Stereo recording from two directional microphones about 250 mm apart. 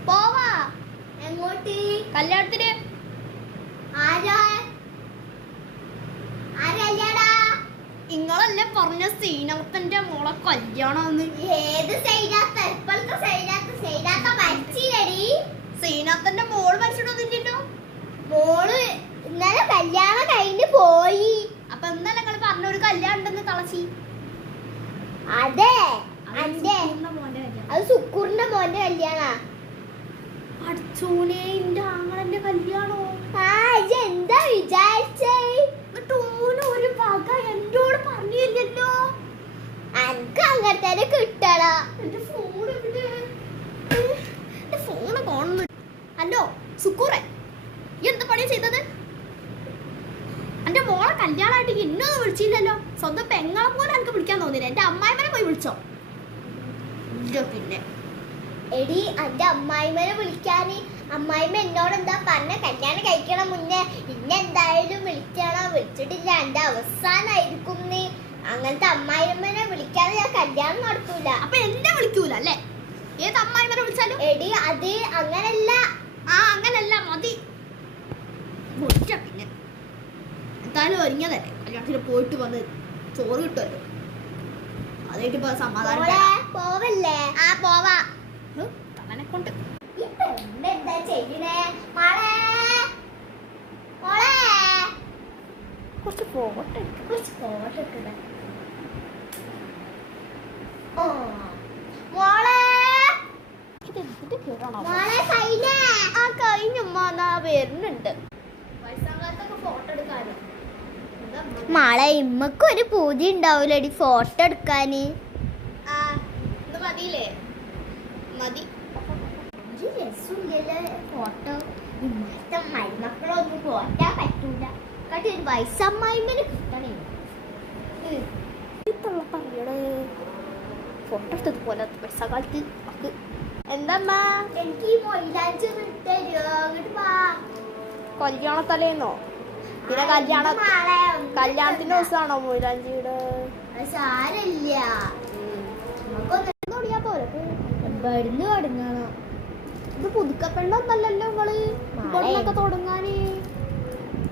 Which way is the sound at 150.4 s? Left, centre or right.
Centre.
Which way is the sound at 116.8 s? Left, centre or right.
Centre.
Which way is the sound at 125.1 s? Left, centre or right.
Centre.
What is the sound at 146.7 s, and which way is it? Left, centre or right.
Children playing, centre.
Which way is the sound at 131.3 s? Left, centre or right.
Centre.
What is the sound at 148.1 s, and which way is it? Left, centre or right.
A child's voice, centre.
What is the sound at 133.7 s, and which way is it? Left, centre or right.
A child's voice, centre.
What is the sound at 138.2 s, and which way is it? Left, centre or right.
A child's voice, centre.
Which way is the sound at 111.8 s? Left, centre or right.
Centre.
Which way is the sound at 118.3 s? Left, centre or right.
Right.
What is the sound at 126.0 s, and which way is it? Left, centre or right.
A child's voice, centre.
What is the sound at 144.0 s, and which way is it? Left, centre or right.
A child's voice, centre.